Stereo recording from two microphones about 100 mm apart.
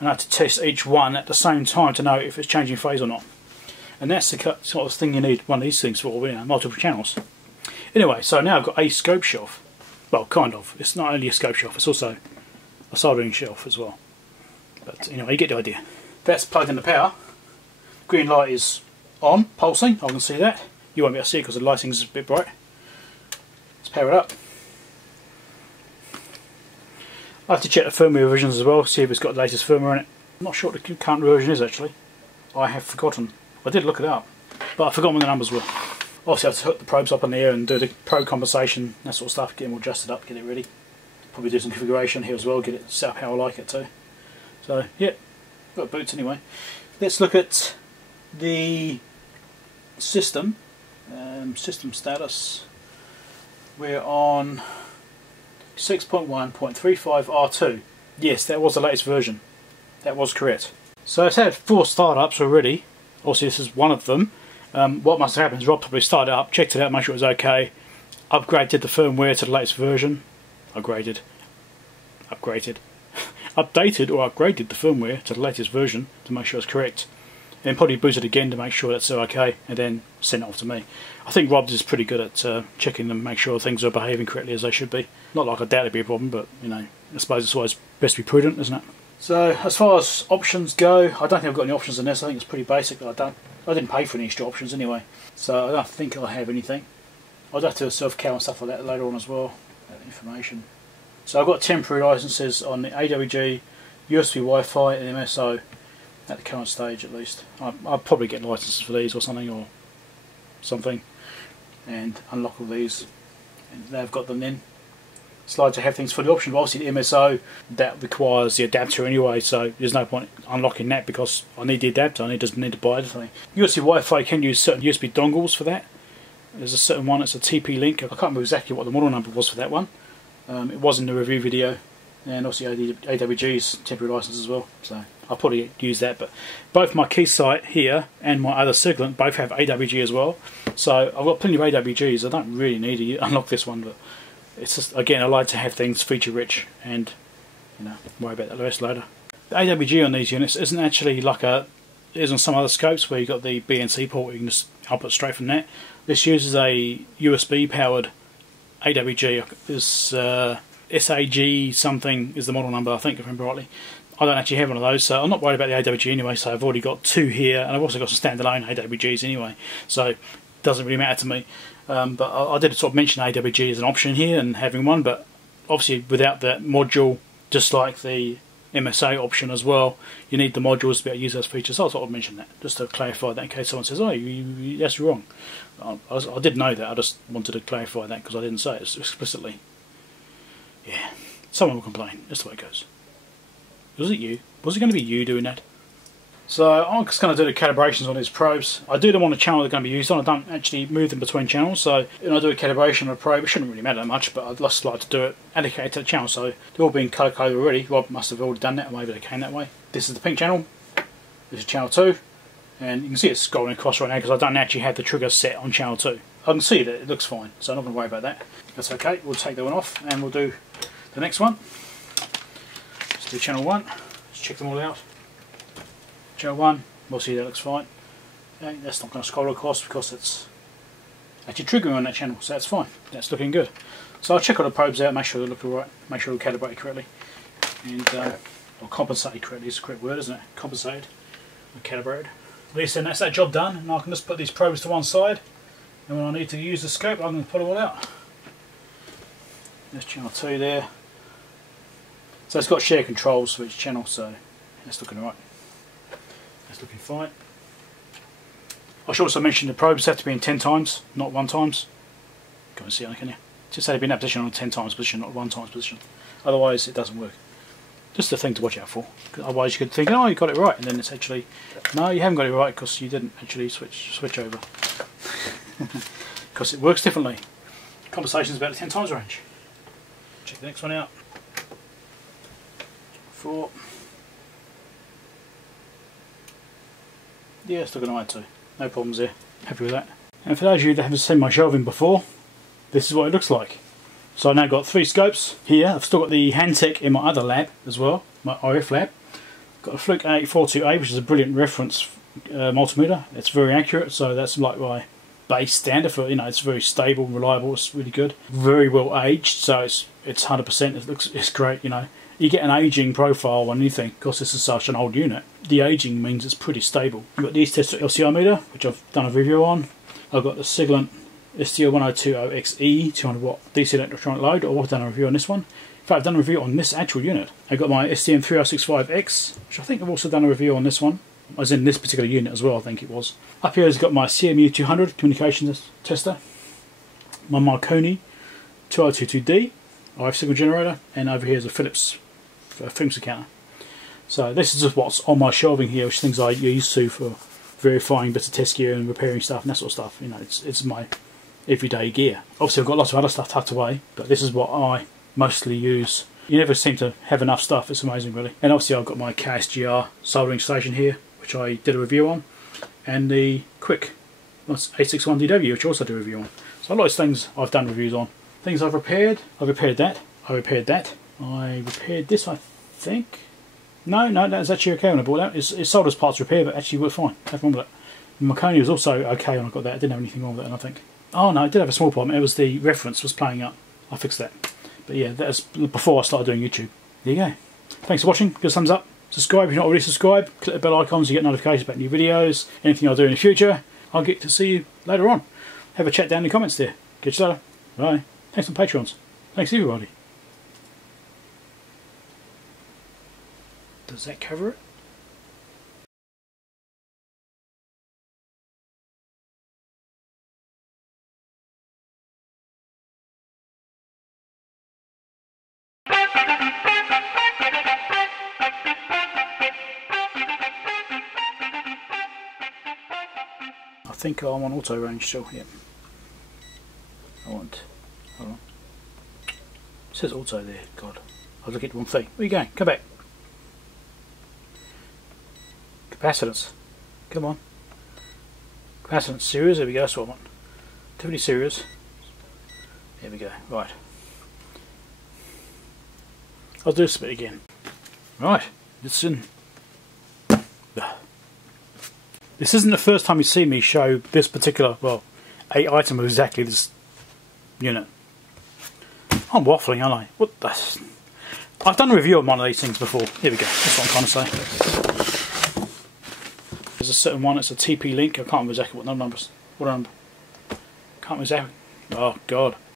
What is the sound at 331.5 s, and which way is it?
Speech, 25° left (ahead or behind).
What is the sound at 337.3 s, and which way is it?
Speech, 25° left (ahead or behind).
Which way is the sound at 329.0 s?
35° left (ahead or behind).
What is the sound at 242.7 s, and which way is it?
Speech, 5° left (ahead or behind).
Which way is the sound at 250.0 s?
15° left (ahead or behind).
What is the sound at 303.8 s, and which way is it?
Speech, 25° left (ahead or behind).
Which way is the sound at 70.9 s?
20° left (ahead or behind).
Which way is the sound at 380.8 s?
20° left (ahead or behind).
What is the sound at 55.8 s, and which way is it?
Speech, 15° left (ahead or behind).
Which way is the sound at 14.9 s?
20° left (ahead or behind).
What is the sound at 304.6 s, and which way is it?
Speech, 45° left (ahead or behind).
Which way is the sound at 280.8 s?
5° left (ahead or behind).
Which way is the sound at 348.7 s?
35° left (ahead or behind).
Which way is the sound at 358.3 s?
35° left (ahead or behind).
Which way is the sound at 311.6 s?
35° left (ahead or behind).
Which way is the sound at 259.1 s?
10° left (ahead or behind).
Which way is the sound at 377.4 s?
25° left (ahead or behind).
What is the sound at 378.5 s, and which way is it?
Speech, 20° left (ahead or behind).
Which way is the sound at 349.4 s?
25° left (ahead or behind).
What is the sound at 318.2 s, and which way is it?
Speech, 45° left (ahead or behind).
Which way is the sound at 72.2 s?
15° left (ahead or behind).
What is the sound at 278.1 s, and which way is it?
Speech, 10° left (ahead or behind).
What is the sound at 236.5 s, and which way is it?
Speech, 10° left (ahead or behind).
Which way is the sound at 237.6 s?
15° right (ahead or behind).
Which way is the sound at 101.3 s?
15° left (ahead or behind).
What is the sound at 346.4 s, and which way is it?
Speech, 40° left (ahead or behind).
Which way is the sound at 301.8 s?
45° left (ahead or behind).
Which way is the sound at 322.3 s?
45° left (ahead or behind).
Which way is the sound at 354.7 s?
35° left (ahead or behind).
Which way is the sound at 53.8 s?
20° left (ahead or behind).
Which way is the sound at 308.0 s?
25° left (ahead or behind).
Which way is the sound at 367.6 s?
35° left (ahead or behind).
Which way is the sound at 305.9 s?
25° left (ahead or behind).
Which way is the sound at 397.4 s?
35° left (ahead or behind).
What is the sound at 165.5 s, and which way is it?
Speech, 15° left (ahead or behind).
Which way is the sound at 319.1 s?
35° left (ahead or behind).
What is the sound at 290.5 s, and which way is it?
Speech, 25° left (ahead or behind).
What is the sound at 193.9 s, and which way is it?
Speech, 15° left (ahead or behind).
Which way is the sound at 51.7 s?
20° left (ahead or behind).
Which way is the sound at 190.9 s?
15° left (ahead or behind).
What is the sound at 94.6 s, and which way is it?
Speech, 15° left (ahead or behind).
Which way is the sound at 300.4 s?
25° left (ahead or behind).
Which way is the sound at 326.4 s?
25° left (ahead or behind).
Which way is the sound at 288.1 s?
10° left (ahead or behind).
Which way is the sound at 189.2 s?
15° left (ahead or behind).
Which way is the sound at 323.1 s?
25° left (ahead or behind).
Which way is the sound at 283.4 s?
15° left (ahead or behind).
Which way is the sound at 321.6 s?
25° left (ahead or behind).